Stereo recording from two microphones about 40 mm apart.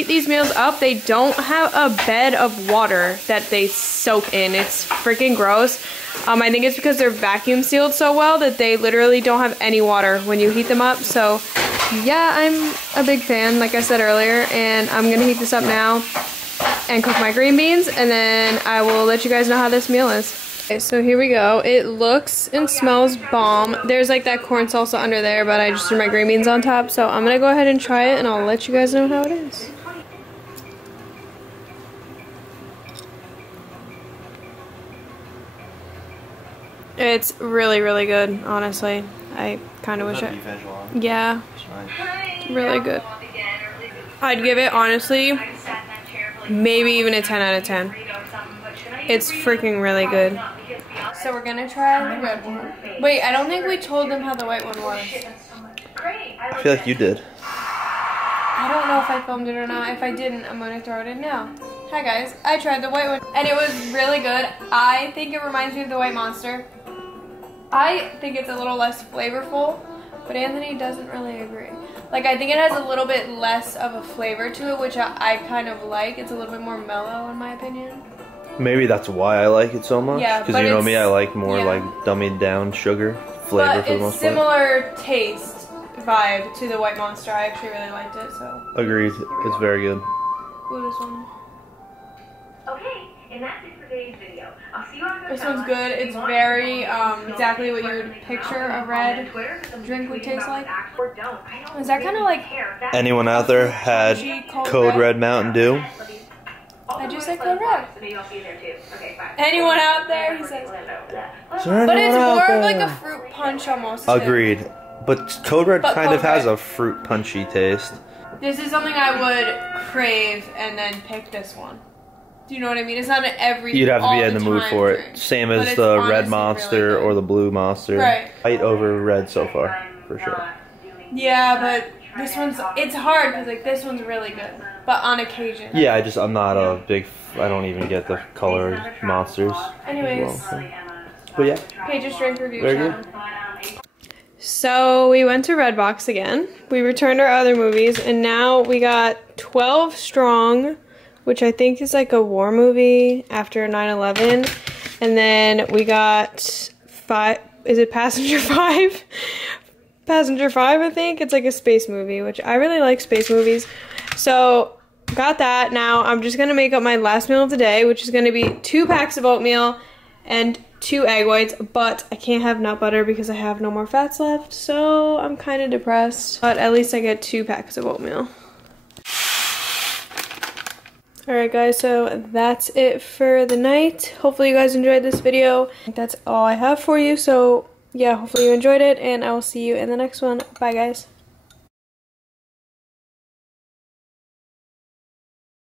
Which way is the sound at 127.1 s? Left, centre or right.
Right.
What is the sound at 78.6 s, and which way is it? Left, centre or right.
Speech, right.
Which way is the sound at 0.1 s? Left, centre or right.
Centre.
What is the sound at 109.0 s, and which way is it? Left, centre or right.
A woman's voice, centre.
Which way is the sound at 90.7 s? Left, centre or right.
Centre.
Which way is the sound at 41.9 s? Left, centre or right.
Centre.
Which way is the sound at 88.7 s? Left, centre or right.
Right.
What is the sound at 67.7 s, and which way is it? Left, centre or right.
A woman's voice, centre.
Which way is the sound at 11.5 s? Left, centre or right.
Centre.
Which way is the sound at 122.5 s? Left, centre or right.
Centre.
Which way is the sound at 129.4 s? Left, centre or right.
Centre.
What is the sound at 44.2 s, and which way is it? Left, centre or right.
A woman's voice, centre.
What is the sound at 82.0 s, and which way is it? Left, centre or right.
Speech, right.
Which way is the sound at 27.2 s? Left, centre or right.
Centre.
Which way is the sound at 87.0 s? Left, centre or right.
Centre.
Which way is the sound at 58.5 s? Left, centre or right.
Centre.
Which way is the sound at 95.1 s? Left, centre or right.
Centre.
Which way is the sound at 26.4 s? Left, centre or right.
Centre.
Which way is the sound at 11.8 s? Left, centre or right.
Centre.